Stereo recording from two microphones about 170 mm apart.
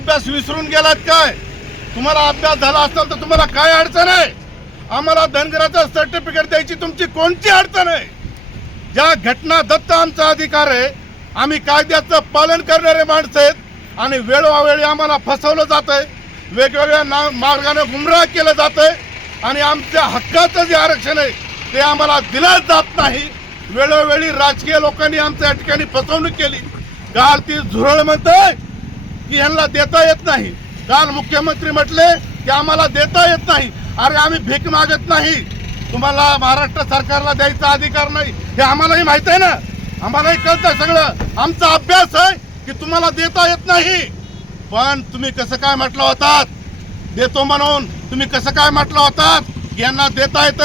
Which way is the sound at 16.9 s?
Centre (ahead or behind).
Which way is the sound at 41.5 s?
Centre (ahead or behind).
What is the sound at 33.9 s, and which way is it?
Speech, 25° right (ahead or behind).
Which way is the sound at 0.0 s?
Centre (ahead or behind).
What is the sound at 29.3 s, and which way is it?
A man's voice, 30° right (ahead or behind).